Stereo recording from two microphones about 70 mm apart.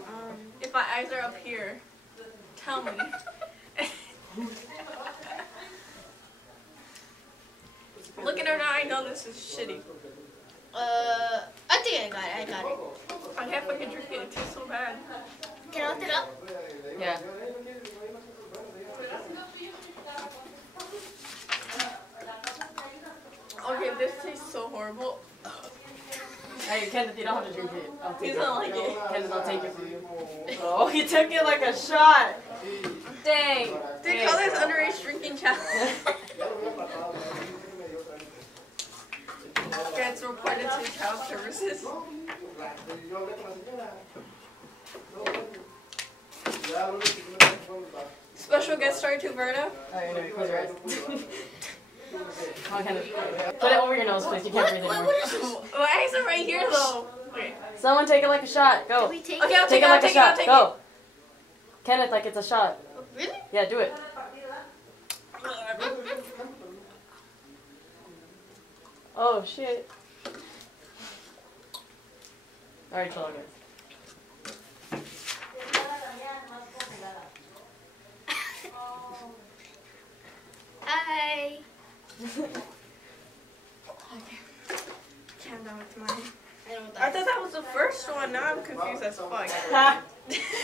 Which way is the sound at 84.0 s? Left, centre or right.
Centre.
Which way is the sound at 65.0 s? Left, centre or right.
Centre.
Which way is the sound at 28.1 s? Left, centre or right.
Centre.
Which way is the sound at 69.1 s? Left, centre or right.
Left.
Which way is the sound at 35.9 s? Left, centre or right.
Centre.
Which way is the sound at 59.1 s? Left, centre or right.
Centre.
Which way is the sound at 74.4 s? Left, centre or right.
Centre.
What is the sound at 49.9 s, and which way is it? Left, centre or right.
Speech, left.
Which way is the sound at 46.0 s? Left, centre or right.
Centre.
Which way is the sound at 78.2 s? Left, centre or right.
Centre.